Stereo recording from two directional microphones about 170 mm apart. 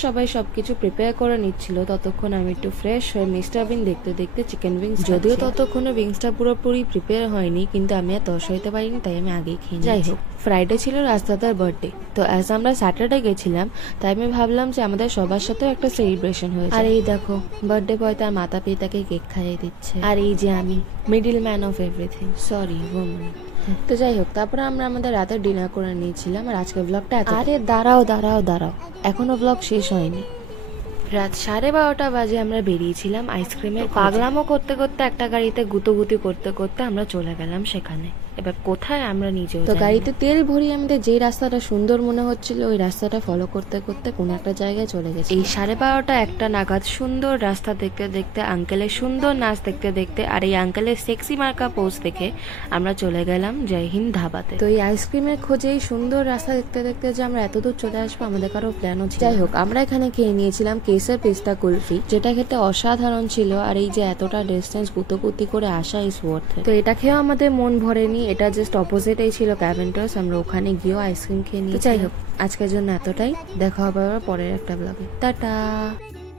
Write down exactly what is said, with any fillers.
সবাই সবকিছু প্রিপেয়ার করে নিচ্ছিল ততক্ষণ আমি একটু ফ্রেশ হয়ে মিস্টার বিন দেখতে দেখতে চিকেন উইংস, যদিও ততক্ষণে উইংসটা পুরোপুরি প্রিপেয়ার হয়নি, কিন্তু আমি আর তস হইতে পারিনি, তাই আমি আগেই খেয়ে। যাই হোক, ফ্রাইডে ছিল রাস্তাদার বার্থডে, তো অ্যাজ আমরা স্যাটারডে গেছিলাম তাই আমি ভাবলাম যে আমাদের সবার সাথেও একটা সেলিব্রেশন হয়েছে। আর এই দেখো বার্থডে বয় তার মাতা পিতাকে কেক খাইয়ে দিচ্ছে, আর এই যে আমি middle man of everything, sorry woman. তো যাই হোক, তারপরে আমরা আমাদের রাতে ডিনার করে নিয়েছিলাম। আর আজকের ব্লগটা এত, আরে দাঁড়াও দাঁড়াও দাঁড়াও এখনো ব্লগ শেষ হয়নি। রাত সাড়ে বারোটা বাজে আমরা বেরিয়েছিলাম আইসক্রিমের পাগলামো করতে করতে, একটা গাড়িতে গুতোগুতি করতে করতে আমরা চলে গেলাম সেখানে। এবার কোথায় আমরা নিজে, তো গাড়িতে তেল ভরিয়ে আমাদের যেই রাস্তাটা সুন্দর মনে হচ্ছিল ওই রাস্তাটা ফলো করতে করতে কোনো একটা জায়গায় চলে গেছে। এই সাড়ে বারোটা একটা নাগাদ সুন্দর রাস্তা দেখতে দেখতে, আঙ্কেলের সুন্দর নাচ দেখতে দেখতে, আর এই আঙ্কেলের সেক্সি মার্কা পোজ দেখে আমরা চলে গেলাম জয় হিন্দ ধাবাতে। তো এই আইসক্রিমের খোঁজে এই সুন্দর রাস্তা দেখতে দেখতে যে আমরা এত দূর চলে আসবো আমাদের কারো প্ল্যানও ছিল। যাই হোক, আমরা এখানে খেয়ে নিয়েছিলাম কেসের পেস্তা কুলফি, যেটা খেতে অসাধারণ ছিল। আর এই যে এতটা ডিস্টেন্স গুতোগুতি করে আসা ইজ ওয়ার্থ ইট। তো এটা খেয়েও আমাদের মন ভরেনি, এটা জাস্ট অপোজিটেই ছিল ক্যাভেন্টার্স, আমরা ওখানে গিয়েও আইসক্রিম খেয়ে নিই। যাই হোক, আজকের জন্য এতটাই, দেখা হবে পরের একটা ব্লগে, টাটা।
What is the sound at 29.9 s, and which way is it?
A woman's voice, centre (ahead or behind).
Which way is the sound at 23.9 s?
30° right (ahead or behind).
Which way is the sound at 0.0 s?
50° right (ahead or behind).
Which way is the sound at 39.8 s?
30° right (ahead or behind).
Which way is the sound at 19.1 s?
30° right (ahead or behind).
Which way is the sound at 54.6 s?
30° right (ahead or behind).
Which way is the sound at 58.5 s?
30° right (ahead or behind).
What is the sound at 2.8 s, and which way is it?
A woman's voice, 50° right (ahead or behind).